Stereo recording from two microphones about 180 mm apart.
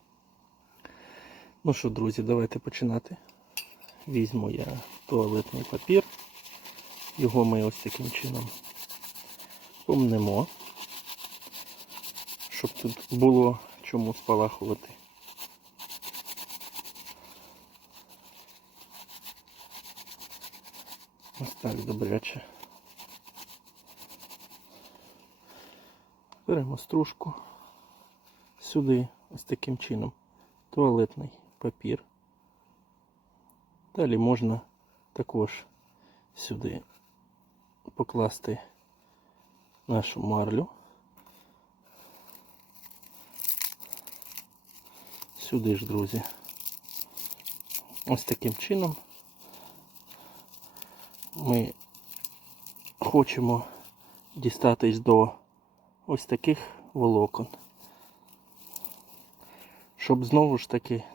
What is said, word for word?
Ну що, друзі, давайте починати. Візьму я туалетний папір. Його ми ось таким чином помнемо, щоб тут було чому спалахувати. Ось так добряче. Беремо стружку. Сюди ось таким чином туалетний папір. Далі можна також сюди покласти нашу марлю. Сюди ж, друзі. Ось таким чином ми хочемо дістатись до ось таких волокон. Щоб знову ж таки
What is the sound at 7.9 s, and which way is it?
Rub, 30° left (ahead or behind).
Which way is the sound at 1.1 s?
Centre (ahead or behind).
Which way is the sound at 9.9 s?
30° left (ahead or behind).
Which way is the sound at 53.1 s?
Centre (ahead or behind).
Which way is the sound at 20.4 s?
35° left (ahead or behind).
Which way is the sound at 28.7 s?
15° left (ahead or behind).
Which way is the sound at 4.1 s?
5° right (ahead or behind).